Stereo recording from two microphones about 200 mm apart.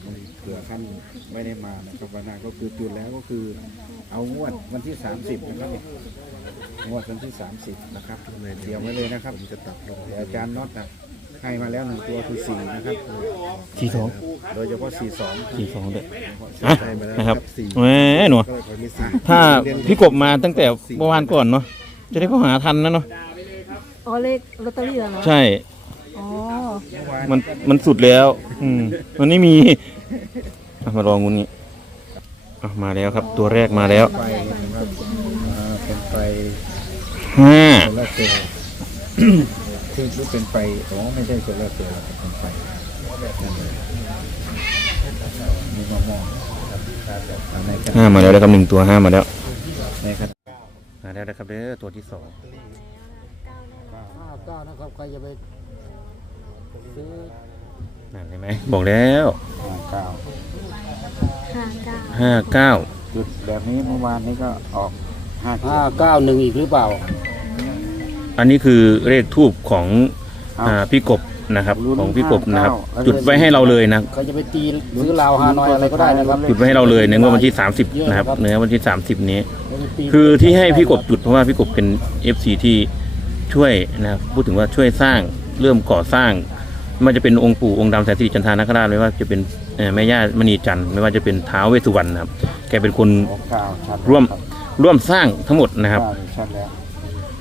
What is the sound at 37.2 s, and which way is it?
Speech, centre (ahead or behind).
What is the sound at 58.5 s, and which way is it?
Speech, centre (ahead or behind).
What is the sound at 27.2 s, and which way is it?
Speech, 10° right (ahead or behind).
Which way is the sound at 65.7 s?
25° left (ahead or behind).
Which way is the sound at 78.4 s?
Centre (ahead or behind).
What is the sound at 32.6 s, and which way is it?
A man's voice, 5° right (ahead or behind).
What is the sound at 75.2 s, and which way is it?
A man's voice, 20° left (ahead or behind).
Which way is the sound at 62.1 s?
Centre (ahead or behind).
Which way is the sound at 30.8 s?
10° right (ahead or behind).